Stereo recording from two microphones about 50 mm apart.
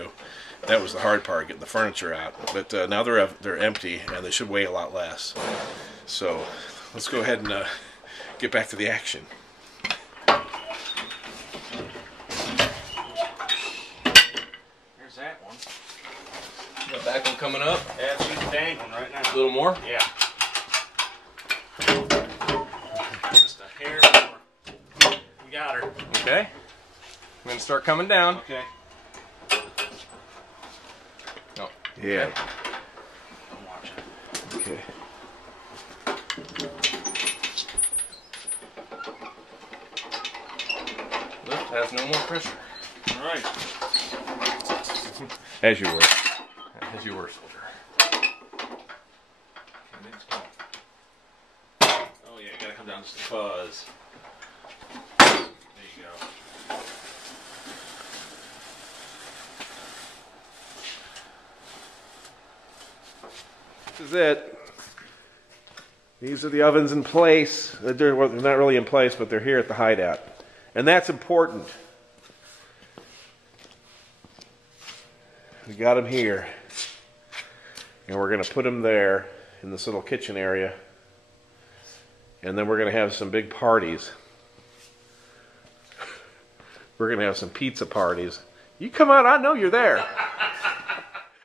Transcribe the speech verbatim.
That was the hard part, getting the furniture out. But uh, now they're they're empty, and they should weigh a lot less. So let's go ahead and uh, get back to the action. There's that one. Got back one coming up. Yeah, she's dangling right now. A little more? Yeah. Just a hair more. We got her. Okay. I'm going to start coming down. Okay. Oh. Yeah. Okay. I'm watching. Okay. Lift has no more pressure. All right. As you were. As you were, soldier. Oh yeah, gotta come down just a fuzz. There you go. This is it. These are the ovens in place. They're, well, they're not really in place, but they're here at the hideout. And that's important. We got them here. And we're going to put them there in this little kitchen area. And then we're going to have some big parties. We're going to have some pizza parties. You come out, I know you're there.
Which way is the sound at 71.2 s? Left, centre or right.
Left.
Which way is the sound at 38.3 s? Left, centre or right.
Centre.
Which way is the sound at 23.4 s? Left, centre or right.
Centre.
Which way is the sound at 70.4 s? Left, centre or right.
Left.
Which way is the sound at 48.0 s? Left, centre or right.
Left.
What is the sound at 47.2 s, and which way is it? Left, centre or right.
Speech, left.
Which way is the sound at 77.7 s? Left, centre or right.
Centre.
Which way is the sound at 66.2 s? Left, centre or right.
Left.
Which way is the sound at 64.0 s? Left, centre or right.
Centre.